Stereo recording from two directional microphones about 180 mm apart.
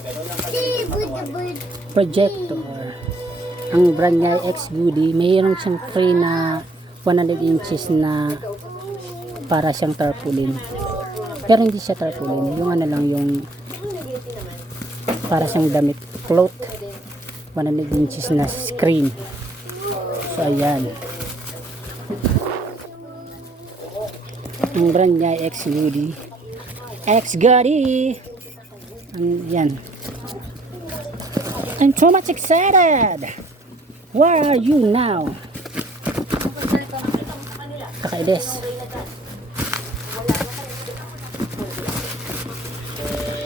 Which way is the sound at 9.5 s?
25° right (ahead or behind).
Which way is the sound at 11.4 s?
20° right (ahead or behind).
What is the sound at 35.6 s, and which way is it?
Horse, 5° right (ahead or behind).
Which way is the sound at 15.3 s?
15° right (ahead or behind).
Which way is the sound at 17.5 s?
15° right (ahead or behind).